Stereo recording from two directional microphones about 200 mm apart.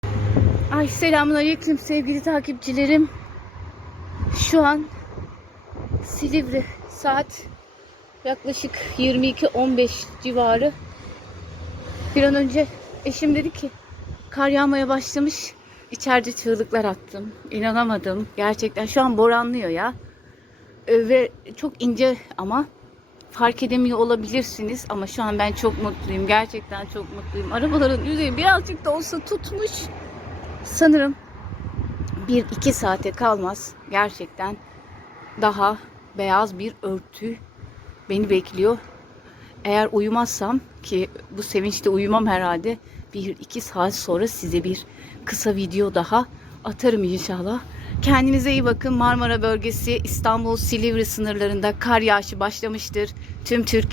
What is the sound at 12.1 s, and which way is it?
A woman's voice, 5° left (ahead or behind).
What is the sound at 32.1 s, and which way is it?
A woman's voice, 5° left (ahead or behind).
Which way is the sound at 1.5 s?
15° right (ahead or behind).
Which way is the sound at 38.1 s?
5° left (ahead or behind).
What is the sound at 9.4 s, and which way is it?
Speech, 25° right (ahead or behind).